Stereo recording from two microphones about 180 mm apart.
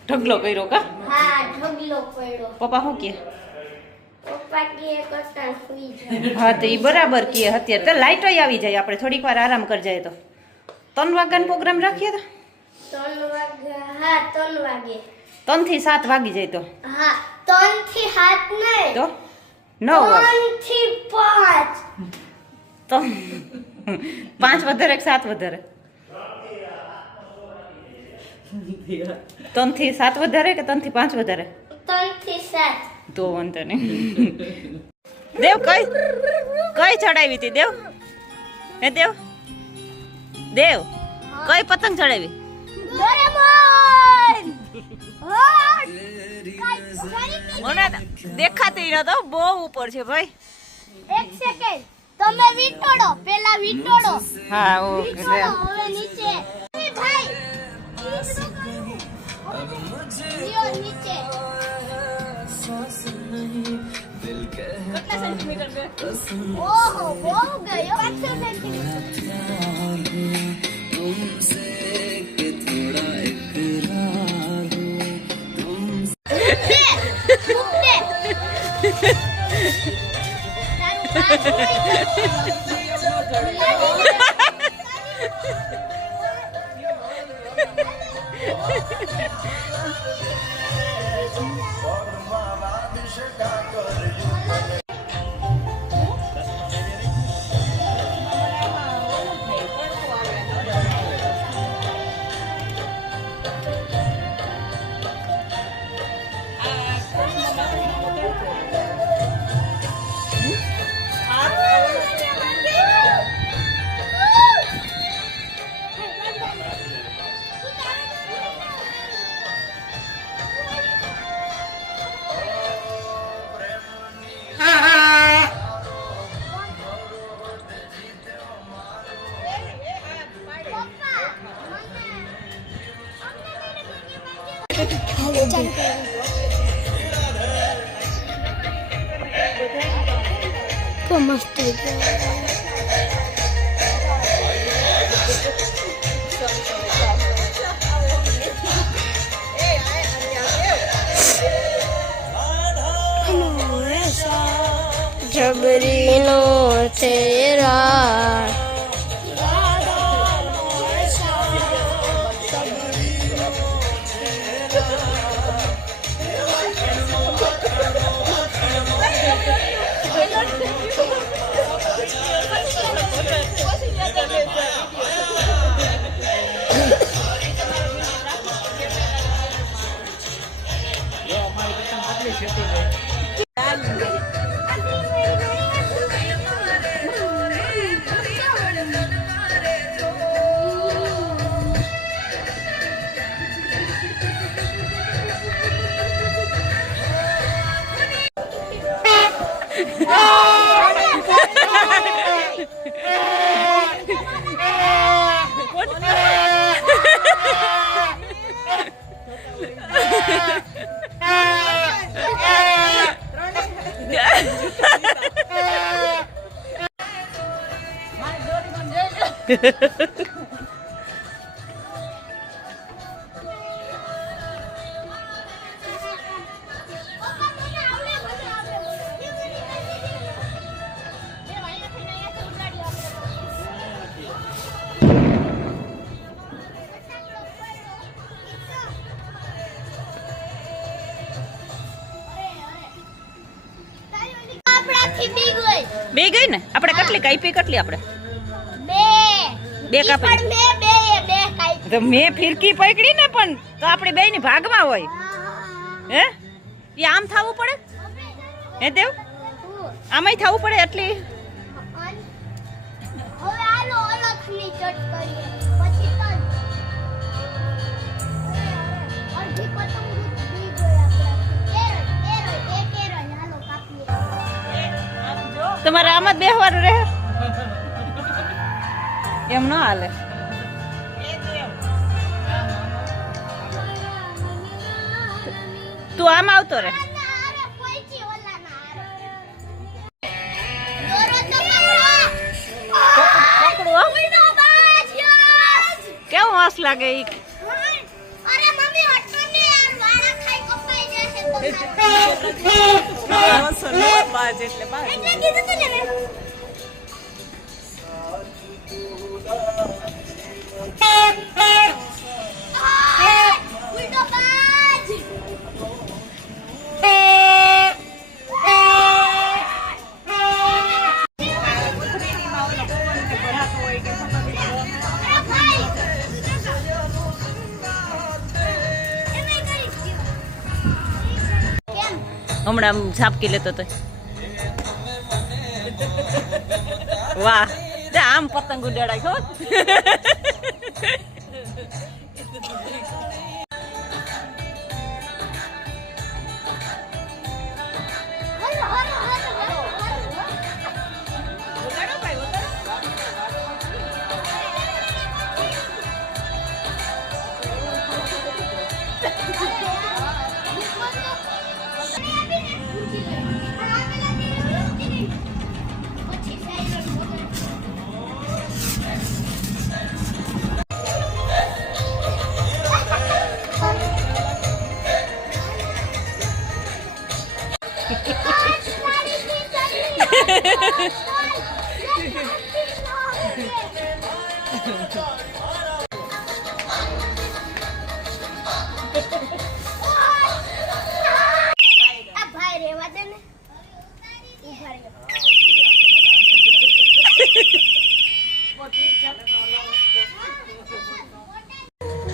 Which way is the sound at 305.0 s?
60° right (ahead or behind).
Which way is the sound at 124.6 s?
25° right (ahead or behind).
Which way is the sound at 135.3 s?
40° left (ahead or behind).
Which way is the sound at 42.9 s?
20° right (ahead or behind).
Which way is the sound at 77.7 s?
60° right (ahead or behind).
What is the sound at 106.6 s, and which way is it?
Music, 35° right (ahead or behind).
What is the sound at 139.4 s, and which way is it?
Music, 45° left (ahead or behind).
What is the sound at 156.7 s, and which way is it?
Music, 5° left (ahead or behind).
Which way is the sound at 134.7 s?
55° left (ahead or behind).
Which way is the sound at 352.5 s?
55° right (ahead or behind).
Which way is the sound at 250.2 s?
35° right (ahead or behind).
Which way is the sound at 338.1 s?
Centre (ahead or behind).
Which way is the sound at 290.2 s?
55° right (ahead or behind).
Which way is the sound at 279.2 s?
15° right (ahead or behind).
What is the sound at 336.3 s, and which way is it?
Chuckle, 20° right (ahead or behind).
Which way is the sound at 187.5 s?
45° left (ahead or behind).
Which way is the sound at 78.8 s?
Centre (ahead or behind).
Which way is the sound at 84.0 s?
Centre (ahead or behind).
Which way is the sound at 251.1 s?
10° right (ahead or behind).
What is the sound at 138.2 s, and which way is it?
Music, 65° left (ahead or behind).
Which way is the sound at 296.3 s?
Centre (ahead or behind).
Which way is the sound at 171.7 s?
45° left (ahead or behind).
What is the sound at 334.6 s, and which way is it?
Music, 65° right (ahead or behind).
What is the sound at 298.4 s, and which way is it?
Children playing, 50° right (ahead or behind).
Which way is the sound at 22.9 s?
10° right (ahead or behind).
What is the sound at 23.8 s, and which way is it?
A woman's voice, 5° right (ahead or behind).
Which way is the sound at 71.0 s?
55° right (ahead or behind).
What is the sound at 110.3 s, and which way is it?
Music, 50° right (ahead or behind).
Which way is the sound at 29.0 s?
10° right (ahead or behind).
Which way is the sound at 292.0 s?
50° right (ahead or behind).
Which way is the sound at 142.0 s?
55° left (ahead or behind).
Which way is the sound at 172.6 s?
45° left (ahead or behind).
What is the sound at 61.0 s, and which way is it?
Music, 20° right (ahead or behind).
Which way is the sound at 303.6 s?
10° right (ahead or behind).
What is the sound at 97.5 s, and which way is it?
Music, 40° right (ahead or behind).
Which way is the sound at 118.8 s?
45° right (ahead or behind).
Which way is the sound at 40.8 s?
65° right (ahead or behind).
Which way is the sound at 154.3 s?
50° left (ahead or behind).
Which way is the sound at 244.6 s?
30° right (ahead or behind).